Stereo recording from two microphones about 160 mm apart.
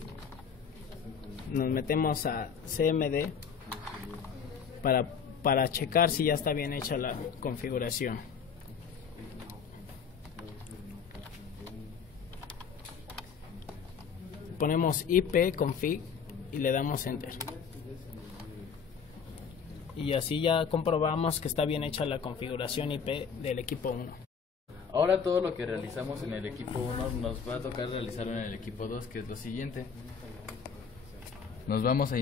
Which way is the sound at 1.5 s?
65° left (ahead or behind).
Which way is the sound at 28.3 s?
50° left (ahead or behind).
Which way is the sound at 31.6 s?
70° left (ahead or behind).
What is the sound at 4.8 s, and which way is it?
A man's voice, 65° left (ahead or behind).